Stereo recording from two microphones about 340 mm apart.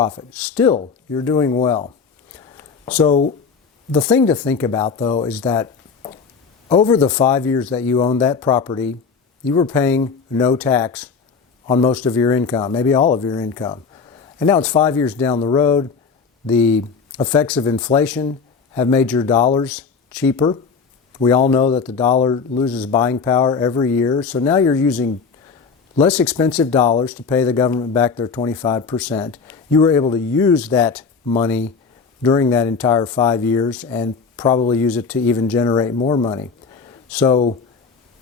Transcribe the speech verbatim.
profit. Still, you're doing well. So the thing to think about, though, is that over the five years that you owned that property, you were paying no tax on most of your income, maybe all of your income. And now it's five years down the road. The effects of inflation have made your dollars cheaper. We all know that the dollar loses buying power every year. So now you're using less expensive dollars to pay the government back their twenty-five percent. You were able to use that money during that entire five years and probably use it to even generate more money. So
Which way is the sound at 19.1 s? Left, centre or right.
Centre.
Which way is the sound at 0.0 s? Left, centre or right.
Centre.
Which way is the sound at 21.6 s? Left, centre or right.
Centre.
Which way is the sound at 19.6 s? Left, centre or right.
Centre.